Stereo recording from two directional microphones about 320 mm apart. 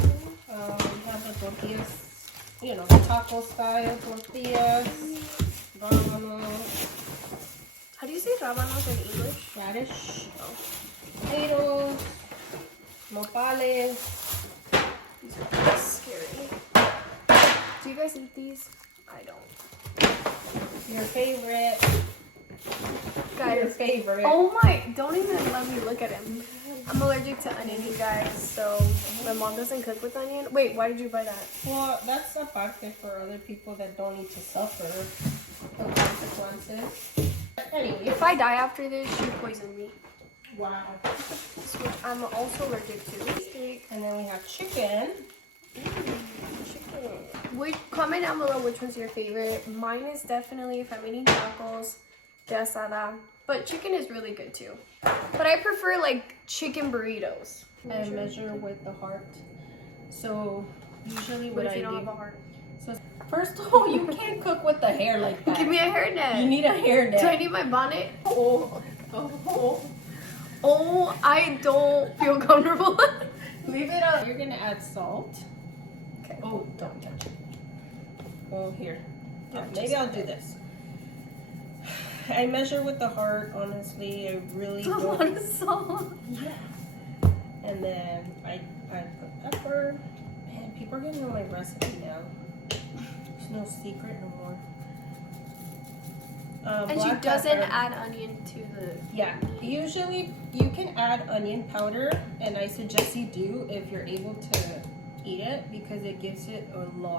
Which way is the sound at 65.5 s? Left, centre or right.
Centre.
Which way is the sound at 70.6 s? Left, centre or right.
Centre.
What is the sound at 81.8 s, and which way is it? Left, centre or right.
Speech, centre.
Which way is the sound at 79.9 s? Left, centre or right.
Centre.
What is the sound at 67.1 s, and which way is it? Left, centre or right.
A woman's voice, centre.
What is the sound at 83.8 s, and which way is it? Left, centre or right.
Music, centre.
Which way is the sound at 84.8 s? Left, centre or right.
Centre.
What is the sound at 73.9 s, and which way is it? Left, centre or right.
A woman's voice, centre.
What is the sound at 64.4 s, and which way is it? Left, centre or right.
A woman's voice, centre.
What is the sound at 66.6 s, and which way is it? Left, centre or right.
A woman's voice, centre.